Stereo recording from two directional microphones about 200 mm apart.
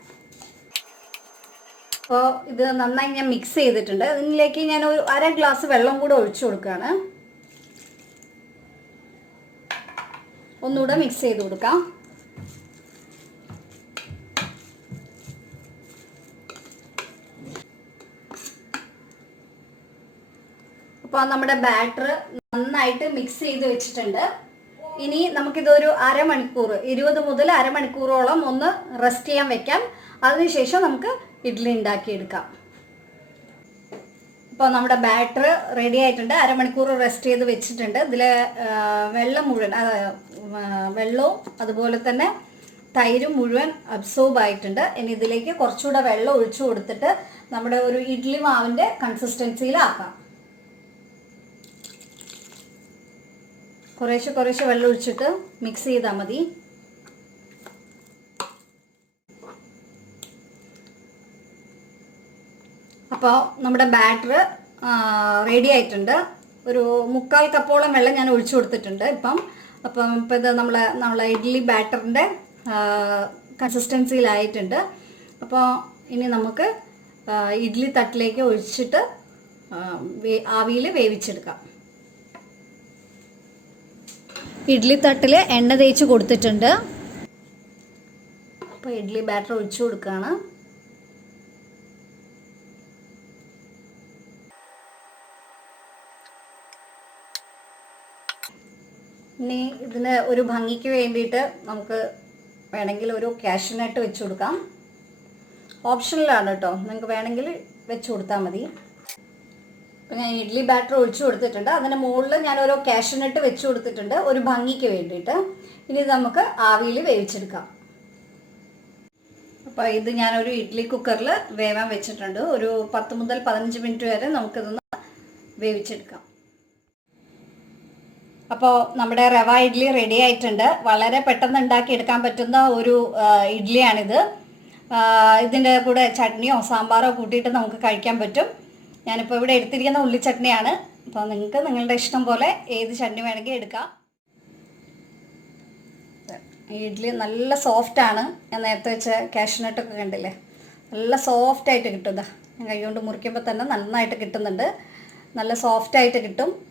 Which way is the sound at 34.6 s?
30° right (ahead or behind).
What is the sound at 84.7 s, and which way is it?
A woman's voice, 10° right (ahead or behind).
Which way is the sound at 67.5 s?
50° right (ahead or behind).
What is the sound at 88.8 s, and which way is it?
A woman's voice, centre (ahead or behind).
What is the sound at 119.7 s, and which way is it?
A woman's voice, 5° left (ahead or behind).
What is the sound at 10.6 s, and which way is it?
A woman's voice, 20° right (ahead or behind).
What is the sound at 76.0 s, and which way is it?
A woman's voice, 50° right (ahead or behind).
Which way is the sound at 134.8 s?
5° right (ahead or behind).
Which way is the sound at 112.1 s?
20° left (ahead or behind).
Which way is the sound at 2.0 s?
15° left (ahead or behind).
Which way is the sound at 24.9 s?
Centre (ahead or behind).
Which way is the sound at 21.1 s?
5° left (ahead or behind).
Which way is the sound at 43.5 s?
45° right (ahead or behind).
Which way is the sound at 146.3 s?
10° left (ahead or behind).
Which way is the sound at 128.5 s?
5° right (ahead or behind).